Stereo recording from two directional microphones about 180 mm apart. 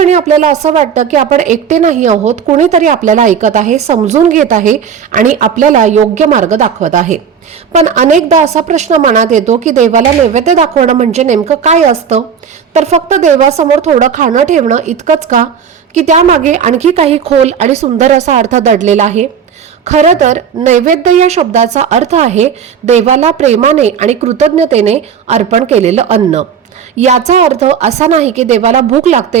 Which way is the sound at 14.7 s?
40° right (ahead or behind).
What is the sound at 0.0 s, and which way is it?
A woman's voice, 40° right (ahead or behind).